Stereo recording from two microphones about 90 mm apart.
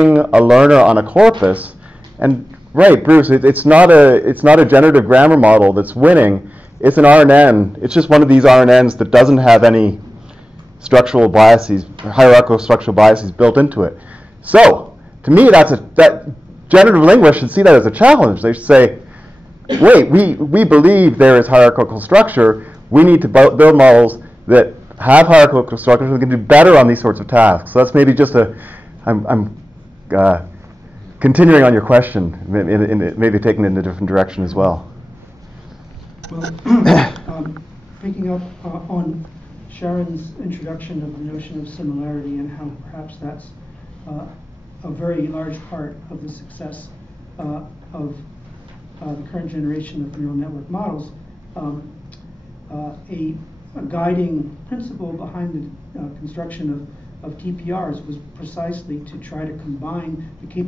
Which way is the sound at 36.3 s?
Centre (ahead or behind).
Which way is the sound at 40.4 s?
20° left (ahead or behind).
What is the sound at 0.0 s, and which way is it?
A man's voice, 15° right (ahead or behind).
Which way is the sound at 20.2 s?
15° right (ahead or behind).